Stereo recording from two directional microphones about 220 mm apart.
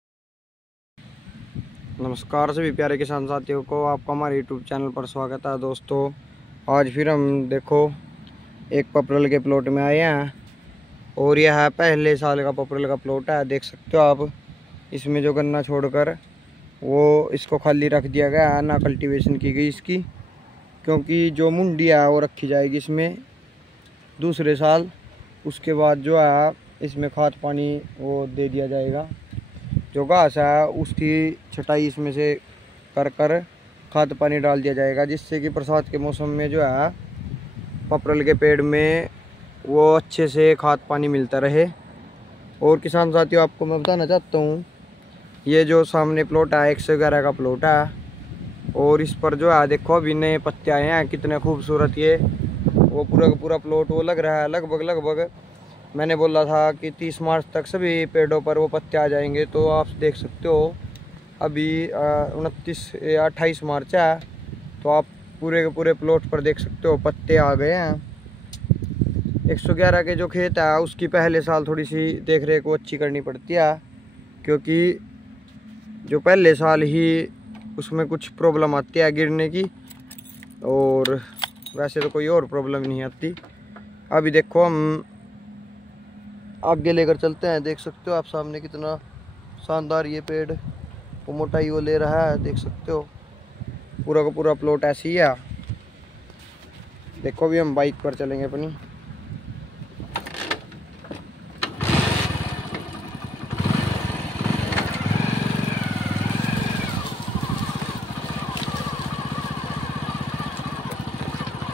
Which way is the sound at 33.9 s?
15° right (ahead or behind).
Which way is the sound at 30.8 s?
20° right (ahead or behind).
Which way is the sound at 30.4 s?
5° right (ahead or behind).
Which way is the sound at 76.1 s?
5° right (ahead or behind).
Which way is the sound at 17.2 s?
15° right (ahead or behind).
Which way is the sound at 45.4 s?
Centre (ahead or behind).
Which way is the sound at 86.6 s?
5° right (ahead or behind).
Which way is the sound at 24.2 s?
25° right (ahead or behind).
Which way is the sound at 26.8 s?
30° right (ahead or behind).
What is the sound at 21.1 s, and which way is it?
Speech, 30° right (ahead or behind).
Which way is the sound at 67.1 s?
5° left (ahead or behind).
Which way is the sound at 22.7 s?
30° right (ahead or behind).